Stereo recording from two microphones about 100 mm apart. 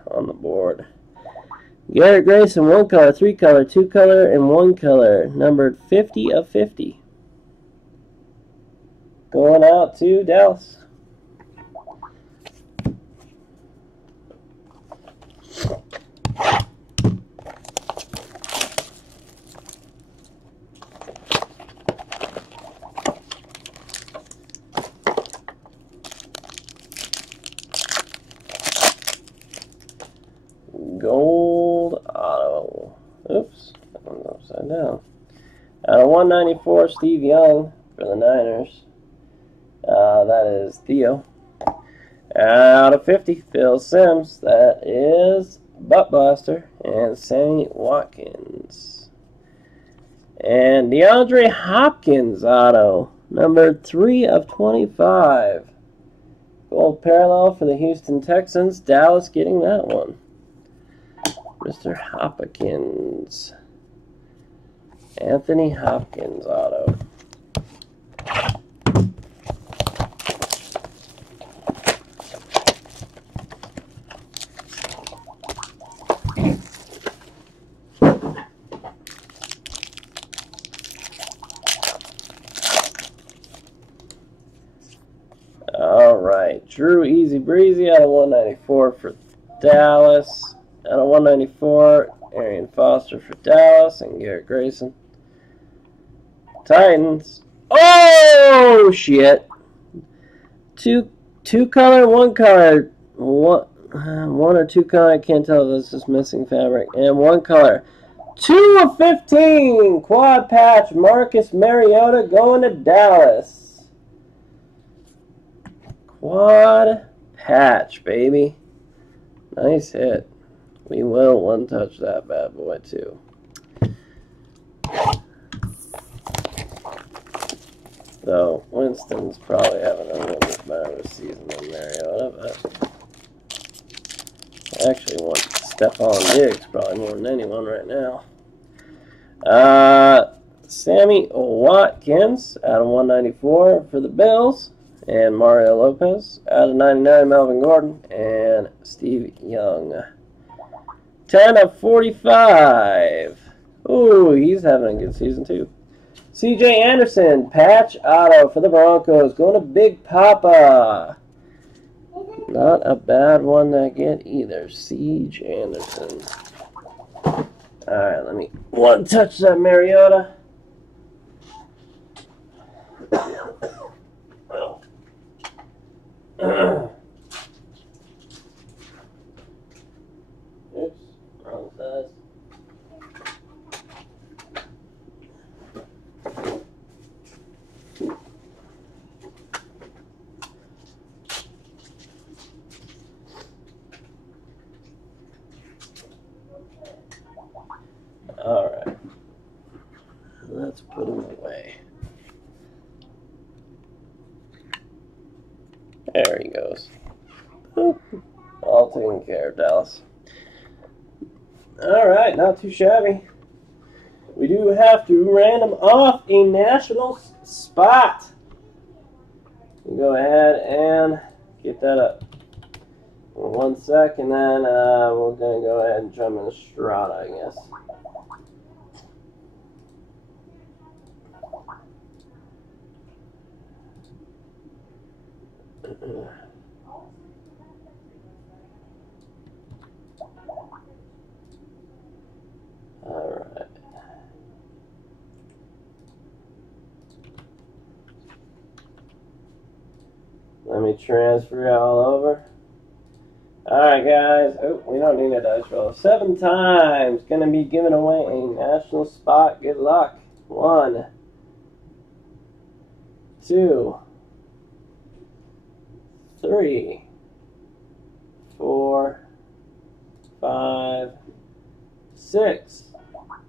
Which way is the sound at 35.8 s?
5° left (ahead or behind).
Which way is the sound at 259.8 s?
40° left (ahead or behind).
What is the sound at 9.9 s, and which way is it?
Speech, 40° left (ahead or behind).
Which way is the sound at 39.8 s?
10° left (ahead or behind).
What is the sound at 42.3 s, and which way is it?
Speech, 5° left (ahead or behind).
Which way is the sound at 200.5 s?
10° left (ahead or behind).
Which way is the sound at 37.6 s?
20° left (ahead or behind).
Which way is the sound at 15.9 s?
5° right (ahead or behind).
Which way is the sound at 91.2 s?
5° left (ahead or behind).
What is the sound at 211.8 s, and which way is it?
A man's voice, 25° left (ahead or behind).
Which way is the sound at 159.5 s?
30° left (ahead or behind).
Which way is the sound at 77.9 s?
15° left (ahead or behind).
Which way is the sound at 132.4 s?
30° right (ahead or behind).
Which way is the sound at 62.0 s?
Centre (ahead or behind).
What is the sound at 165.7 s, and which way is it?
Speech, 30° right (ahead or behind).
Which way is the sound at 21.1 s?
15° left (ahead or behind).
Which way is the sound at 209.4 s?
10° left (ahead or behind).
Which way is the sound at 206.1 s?
10° right (ahead or behind).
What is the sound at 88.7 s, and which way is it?
Speech, 5° left (ahead or behind).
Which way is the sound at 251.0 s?
40° left (ahead or behind).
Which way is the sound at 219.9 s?
40° left (ahead or behind).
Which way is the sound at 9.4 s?
25° left (ahead or behind).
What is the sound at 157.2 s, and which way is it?
Speech, 25° left (ahead or behind).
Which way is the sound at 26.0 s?
5° left (ahead or behind).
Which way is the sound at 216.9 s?
25° left (ahead or behind).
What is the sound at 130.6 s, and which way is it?
Speech, 5° left (ahead or behind).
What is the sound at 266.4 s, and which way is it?
Speech, 40° left (ahead or behind).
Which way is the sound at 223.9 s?
30° left (ahead or behind).